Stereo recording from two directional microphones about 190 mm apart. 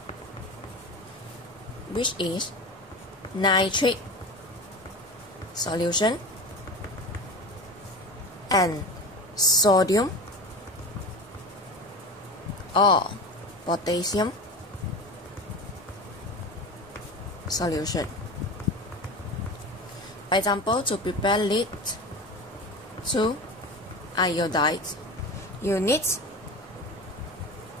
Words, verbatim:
which is nitrate solution and sodium or potassium solution. For example, to prepare lead to iodide, you need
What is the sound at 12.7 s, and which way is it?
Speech, 25° left (ahead or behind).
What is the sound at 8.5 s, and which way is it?
A woman's voice, 20° left (ahead or behind).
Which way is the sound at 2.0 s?
25° left (ahead or behind).